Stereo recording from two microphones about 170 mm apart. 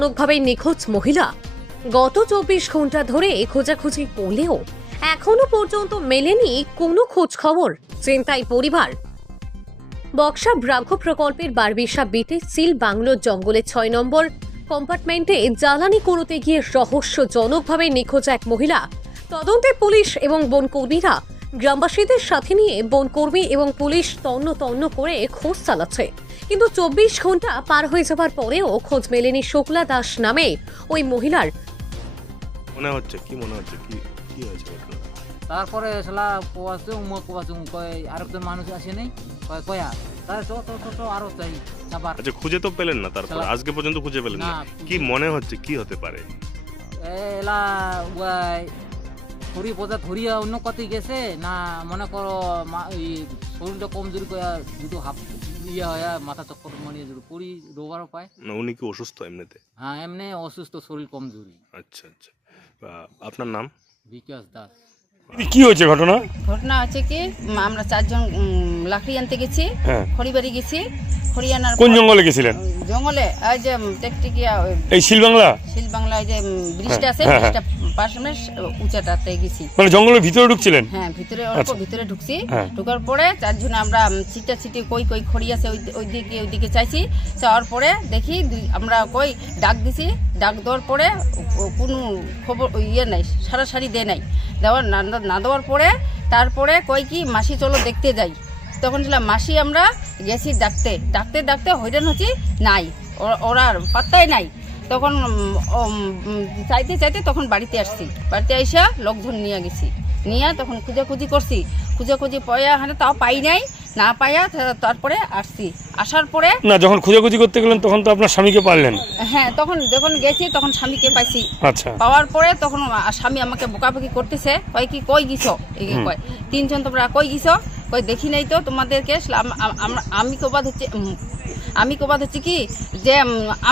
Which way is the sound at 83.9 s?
30° left (ahead or behind).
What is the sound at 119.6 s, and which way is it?
A man's voice, centre (ahead or behind).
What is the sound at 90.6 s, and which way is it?
Speech, centre (ahead or behind).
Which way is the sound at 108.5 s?
5° left (ahead or behind).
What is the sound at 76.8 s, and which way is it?
A man's voice, centre (ahead or behind).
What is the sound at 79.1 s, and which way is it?
A man's voice, centre (ahead or behind).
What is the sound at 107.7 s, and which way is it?
Speech, 30° left (ahead or behind).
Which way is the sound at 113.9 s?
35° left (ahead or behind).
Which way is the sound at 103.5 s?
35° left (ahead or behind).